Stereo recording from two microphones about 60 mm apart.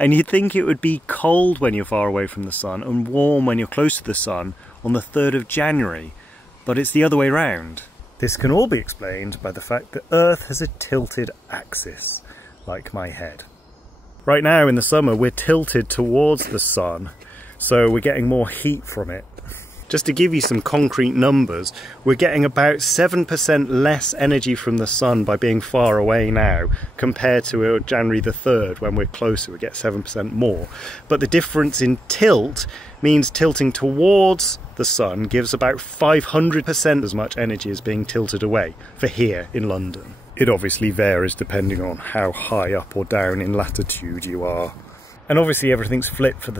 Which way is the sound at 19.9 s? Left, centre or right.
Centre.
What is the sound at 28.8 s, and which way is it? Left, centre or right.
Speech, centre.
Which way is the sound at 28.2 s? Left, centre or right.
Centre.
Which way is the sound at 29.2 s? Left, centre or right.
Centre.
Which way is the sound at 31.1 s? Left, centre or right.
Centre.